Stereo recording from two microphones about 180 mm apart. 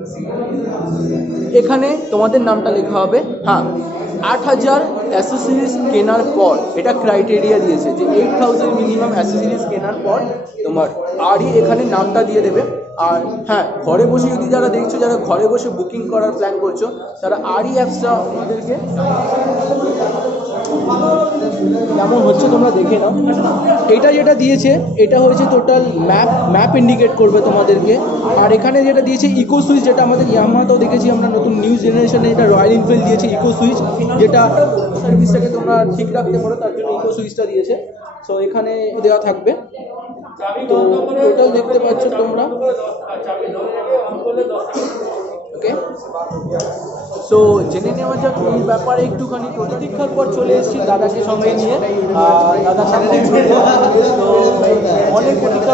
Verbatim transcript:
এখানে তোমাদের নামটা লেখা হবে। হ্যাঁ, আট হাজার অ্যাসেসরিজ কেনার পর এটা ক্রাইটেরিয়া দিয়েছে যে এইট থাউজেন্ড মিনিমাম অ্যাসেসরিজ কেনার পর তোমার আরই এখানে নামটা দিয়ে দেবে। আর হ্যাঁ, ঘরে বসে যদি যারা দেখছো, যারা ঘরে বসে বুকিং করার প্ল্যান করছো, তারা আরই অ্যাপসটা আমাদেরকে কেমন হচ্ছে তোমরা দেখে নাও। এটা যেটা দিয়েছে এটা হয়েছে টোটাল ম্যাপ ম্যাপ ইন্ডিকেট করবে তোমাদেরকে। আর এখানে যেটা দিয়েছে ইকো সুইচ, যেটা আমাদের ইয়ামাহাতেও দেখেছি আমরা নতুন নিউ জেনারেশনে, এটা রয়্যাল এনফিল্ড দিয়েছে ইকো সুইচ, যেটা সার্ভিসটাকে তোমরা ঠিক রাখতে পারো, তার জন্য ইকো সুইচটা দিয়েছে। সো এখানে দেওয়া থাকবে। তো টোটাল দেখতে পাচ্ছ তোমরা। ওকে, সো জেনে নেওয়া যাক এই ব্যাপারে একটুখানি। পরীক্ষার পর চলে এসেছি দাদাকে সঙ্গে নিয়ে, দাদার সাথে তো অনেক পরীক্ষা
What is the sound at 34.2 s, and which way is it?
Speech, 55° left (ahead or behind).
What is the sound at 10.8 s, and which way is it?
A man's voice, 5° left (ahead or behind).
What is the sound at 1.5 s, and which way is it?
A woman's voice, 5° right (ahead or behind).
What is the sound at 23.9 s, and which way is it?
A man's voice, 55° left (ahead or behind).